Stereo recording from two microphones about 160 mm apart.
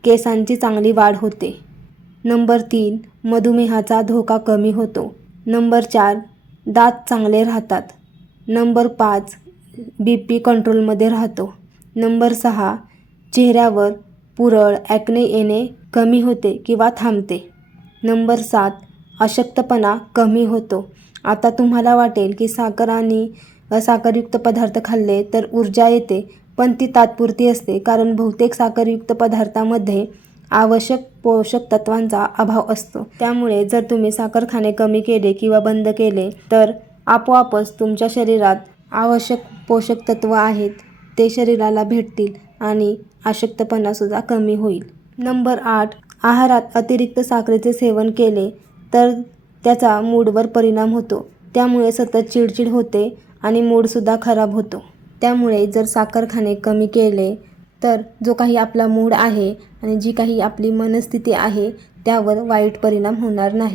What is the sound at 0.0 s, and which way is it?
A woman's voice, 15° right (ahead or behind).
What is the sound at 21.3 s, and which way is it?
A woman's voice, 20° right (ahead or behind).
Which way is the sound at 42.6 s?
20° right (ahead or behind).